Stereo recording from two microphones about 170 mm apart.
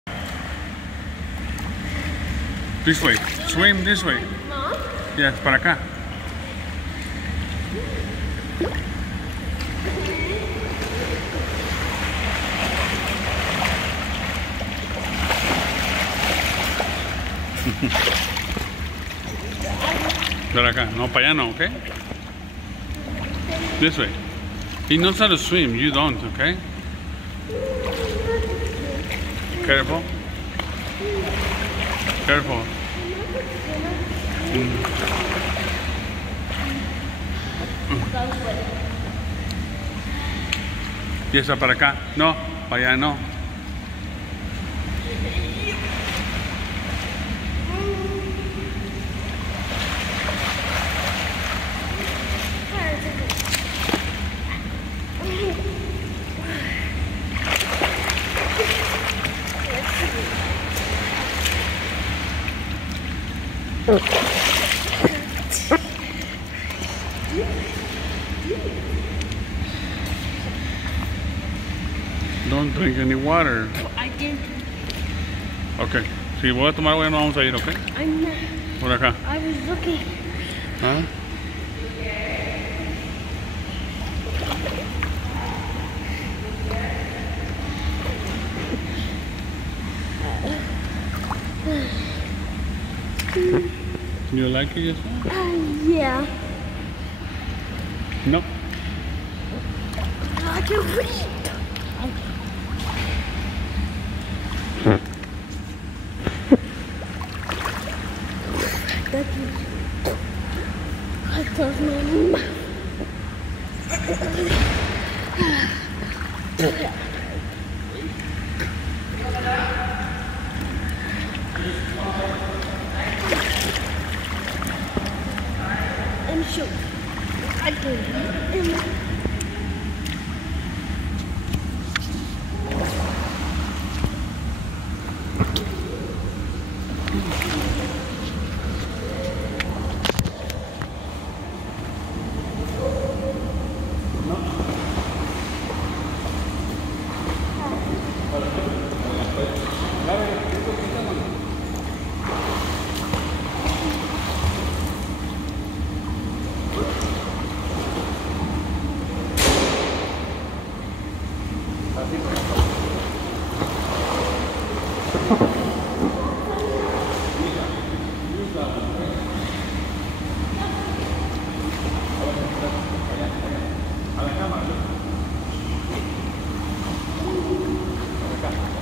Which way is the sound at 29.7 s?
5° right (ahead or behind).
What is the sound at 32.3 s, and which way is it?
Speech, 10° right (ahead or behind).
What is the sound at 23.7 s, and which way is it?
Speech, 25° right (ahead or behind).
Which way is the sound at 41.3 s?
20° right (ahead or behind).